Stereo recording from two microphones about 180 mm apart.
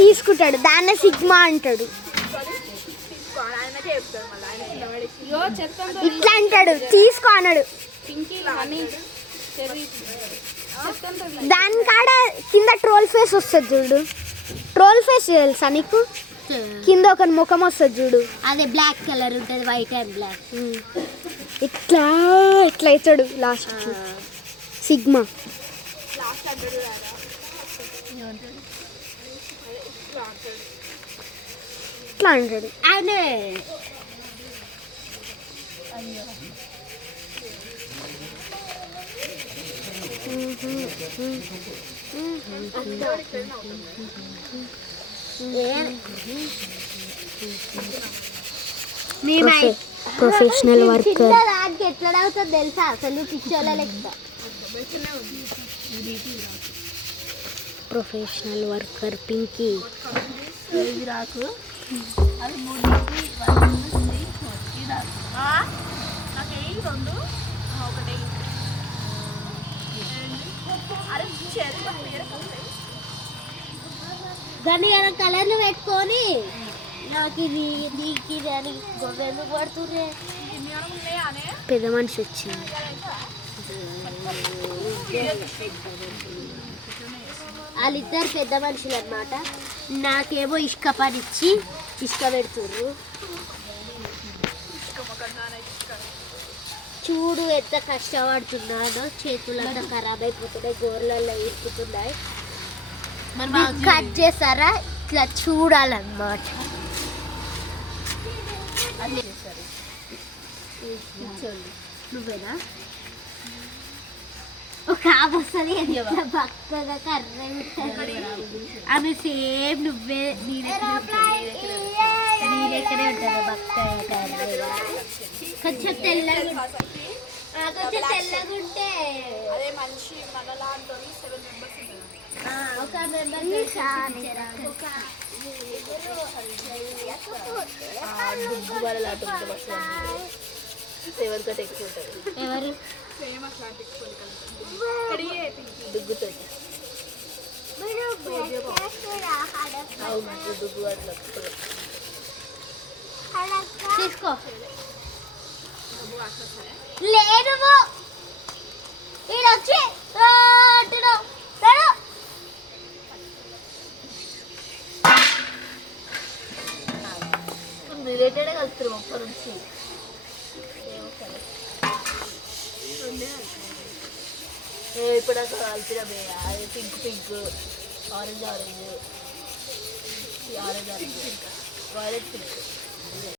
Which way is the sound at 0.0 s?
25° left (ahead or behind).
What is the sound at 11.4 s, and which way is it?
Speech, 10° left (ahead or behind).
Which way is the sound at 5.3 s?
10° right (ahead or behind).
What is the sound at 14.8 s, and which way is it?
Speech, 30° left (ahead or behind).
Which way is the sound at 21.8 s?
35° left (ahead or behind).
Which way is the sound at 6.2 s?
15° left (ahead or behind).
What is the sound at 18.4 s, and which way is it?
A woman's voice, 20° right (ahead or behind).